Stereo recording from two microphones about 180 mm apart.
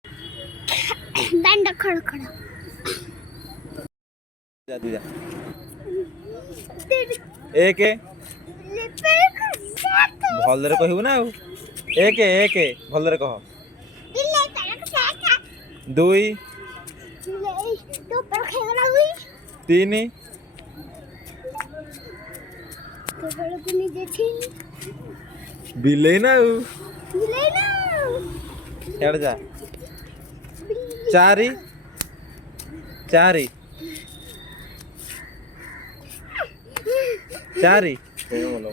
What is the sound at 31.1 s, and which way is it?
Speech, 75° right (ahead or behind).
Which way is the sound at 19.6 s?
65° right (ahead or behind).